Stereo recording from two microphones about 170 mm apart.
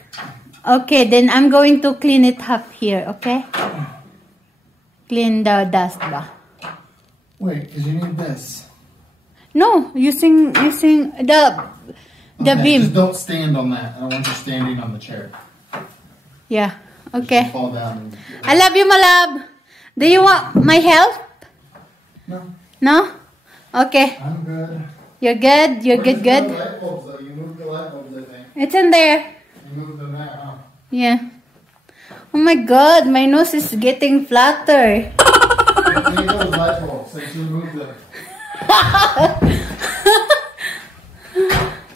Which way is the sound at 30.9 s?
Centre (ahead or behind).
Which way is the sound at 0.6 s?
15° left (ahead or behind).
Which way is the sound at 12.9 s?
35° left (ahead or behind).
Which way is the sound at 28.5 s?
10° left (ahead or behind).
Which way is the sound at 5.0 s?
5° left (ahead or behind).